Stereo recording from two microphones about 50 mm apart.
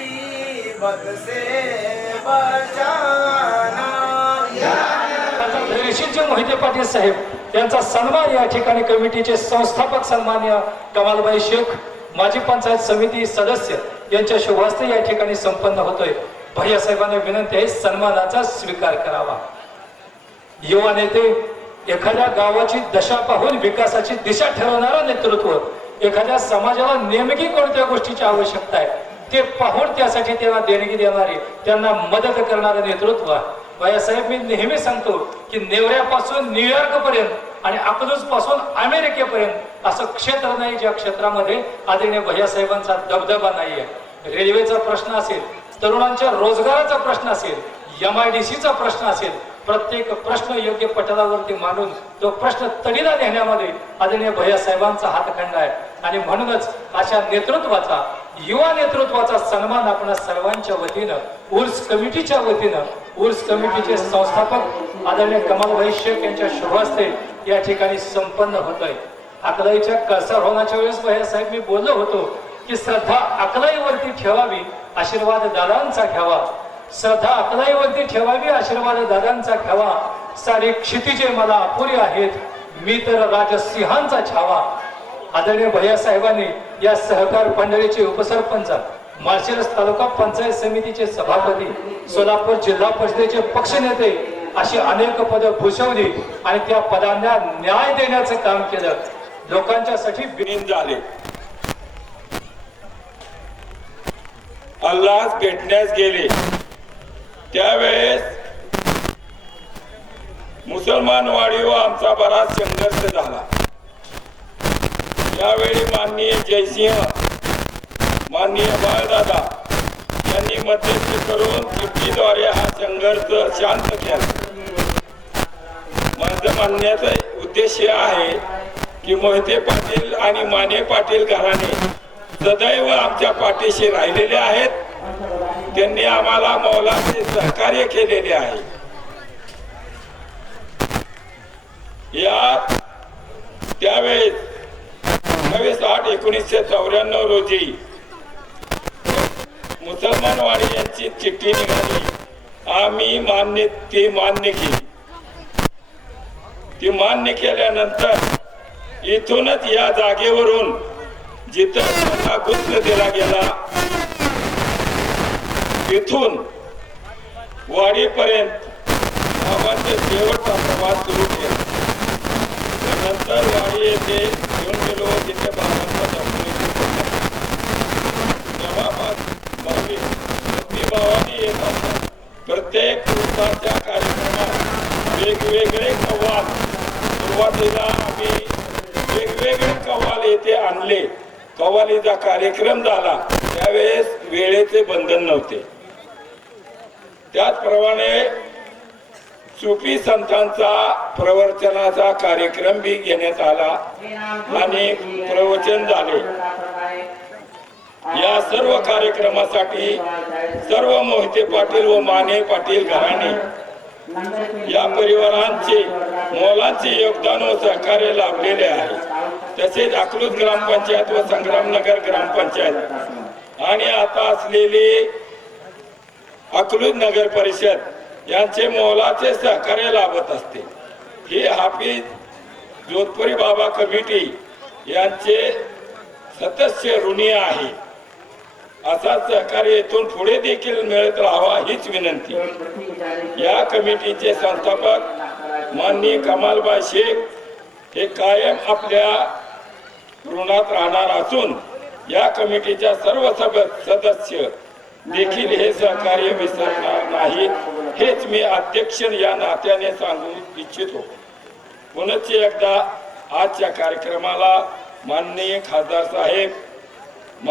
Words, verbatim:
रणजितजी मोहिते पाटील साहेब यांचा सन्मान या ठिकाणी कमिटीचे संस्थापक सन्मान्य कमालबाई शेख माजी पंचायत समिती सदस्य यांच्या शुभ हस्ते या ठिकाणी संपन्न होतोय। भैया साहेबांना विनंती आहे सन्मानाचा स्वीकार करावा। युवा नेते एखाद्या गावाची दशा पाहून विकासाची दिशा ठरवणारा नेतृत्व, एखाद्या समाजाला नेमकी कोणत्या गोष्टीची आवश्यकता आहे ते पाहून त्यासाठी त्यांना देणगी देणारे, त्यांना मदत करणारे नेतृत्व। भैयासाहेब मी नेहमी सांगतो की नेवऱ्यापासून न्यूयॉर्क पर्यंत आणि अकलूज पासून अमेरिकेपर्यंत असं क्षेत्र नाही ज्या क्षेत्रामध्ये आदरणीय भैयासाहेबांचा दबदबा नाहीये। रेल्वेचा प्रश्न असेल, तरुणांच्या रोजगाराचा प्रश्न असेल, एम आय डी सीचा प्रश्न असेल, प्रत्येक प्रश्न योग्य पटलावरती मांडून तो प्रश्न तडीला नेण्यामध्ये आदरणीय भैयासाहेबांचा हातखंडा आहे। आणि म्हणूनच अशा नेतृत्वाचा, युवा नेतृत्वाचा सन्मान आपण सर्वांच्या वतीनं, उर्स कमिटीच्या वतीनं, उर्स कमिटीचे संस्थापक आदरणीय कमालबाई शेख यांच्या शुभ हस्ते या ठिकाणी संपन्न होतोय। अकलाईच्या कळसार होण्याच्या वेळेस भैयासाहेब मी बोललो होतो की श्रद्धा अकलाईवरती ठेवावी, आशीर्वाद दादांचा घ्यावा। श्रद्धा अकलाईवरती ठेवावी, आशीर्वाद दादांचा घ्यावा। सारी क्षितिजे मला अपुरी आहेत, मी तर राजसिंहांचा छावा। आदरणीय भैयासाहेबांनी या सहकार मंडळीचे उपसरपंच, माळशिरस तालुका पंचायत समितीचे सभापती, सोलापूर जिल्हा परिषदेचे पक्षनेते अशी अनेक पद भूषवली आणि त्या पदांना न्याय देण्याचं काम केलं। लोकांच्यासाठी बिन झाले, अल्लाह भेटण्यास गेले त्यावेळेस मुसलमान वाडीवर आमचा बराच संघर्ष झाला। यावेळी माननीय जयसिंह, माननीय बाळदादा यांनी मध्यस्थी करून चिठ्ठीद्वारे हा संघर्ष शांत केला। माझं म्हणण्याचा उद्देश आहे की मोहिते पाटील आणि माने पाटील घराणे सदैव आमच्या पाठीशी राहिलेले आहेत। त्यांनी आम्हाला मौलाचे सहकार्य केलेले आहे। या त्यावेळेस अठ्ठावीस आठ एकोणीसशे चौऱ्याण्णव रोजी मुसलमानवाडी यांची चिठ्ठी निघाली, आम्ही मान्य ती मान्य केली। ती मान्य केल्यानंतर इथूनच या जागेवरून जिथं गुस्ल दिला गेला तिथून वाडीपर्यंत बाबांचे शेवटचा प्रवास सुरू केला। नंतर वाडी येथे घेऊन गेलो, तिथे बाबांचा भावानी येत असतात। प्रत्येक दिवसाच्या कार्यक्रमात वेगवेगळे कव्वाल, सुरुवातीला आम्ही वेगवेगळे कव्वाल येथे आणले। कव्वालीचा कार्यक्रम झाला त्यावेळेस वेळेचे बंधन नव्हते। त्याचप्रमाणे सुफी संतांचा प्रवचनाचा कार्यक्रम भी घेण्यात आला आणि प्रवचन झाले। या सर्व कार्यक्रमासाठी सर्व मोहिते पाटील व माने पाटील घराणे या परिवारांचे मोलांचे योगदान व सहकार्य लाभलेले आहे। तसेच अकलूज ग्रामपंचायत व संग्रामनगर ग्रामपंचायत आणि आता असलेली अकलूज नगर परिषद यांचे मोलाचे सहकार्य लाभत असते। ही हाफिज जोधपुरी बाबा कमिटी यांचे सदस्य ऋणी आहे। असा सहकार्य इथून पुढे देखील मिळत राहावा हीच विनंती। या कमिटीचे संस्थापक माननीय कमालबाई शेख हे कायम आपल्या ऋणात राहणार असून या कमिटीच्या सर्व सदस्य देखील हे सहकार्य विसरणार नाही, हेच मी अध्यक्ष या नात्याने सांगू इच्छितो। पुनश्च एकदा आजच्या कार्यक्रमाला माननीय खासदार साहेब,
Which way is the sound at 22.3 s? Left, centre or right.
Centre.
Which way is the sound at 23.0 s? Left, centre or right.
Centre.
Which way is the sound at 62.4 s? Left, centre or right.
Centre.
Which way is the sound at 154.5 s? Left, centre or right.
Centre.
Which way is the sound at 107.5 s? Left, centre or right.
Centre.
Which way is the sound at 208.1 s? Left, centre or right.
Centre.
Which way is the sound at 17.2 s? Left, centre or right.
Left.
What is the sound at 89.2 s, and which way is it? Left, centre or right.
A man's voice, centre.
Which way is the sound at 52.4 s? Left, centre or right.
Centre.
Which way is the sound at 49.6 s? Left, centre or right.
Centre.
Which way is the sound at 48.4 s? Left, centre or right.
Centre.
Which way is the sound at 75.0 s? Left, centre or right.
Centre.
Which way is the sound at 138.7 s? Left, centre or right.
Left.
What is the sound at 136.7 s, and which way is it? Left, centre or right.
Speech, centre.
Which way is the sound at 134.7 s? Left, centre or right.
Left.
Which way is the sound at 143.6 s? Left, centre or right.
Centre.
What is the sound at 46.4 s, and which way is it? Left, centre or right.
A man's voice, centre.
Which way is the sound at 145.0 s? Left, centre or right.
Centre.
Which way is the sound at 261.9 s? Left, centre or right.
Centre.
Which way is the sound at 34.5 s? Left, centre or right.
Centre.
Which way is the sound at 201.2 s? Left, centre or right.
Centre.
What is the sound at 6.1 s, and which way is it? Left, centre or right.
A man's voice, centre.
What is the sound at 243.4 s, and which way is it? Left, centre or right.
A man's voice, centre.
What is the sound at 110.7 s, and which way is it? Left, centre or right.
A man's voice, centre.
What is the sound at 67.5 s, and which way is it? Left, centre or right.
A man's voice, centre.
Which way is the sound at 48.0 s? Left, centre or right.
Centre.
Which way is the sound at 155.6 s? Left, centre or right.
Centre.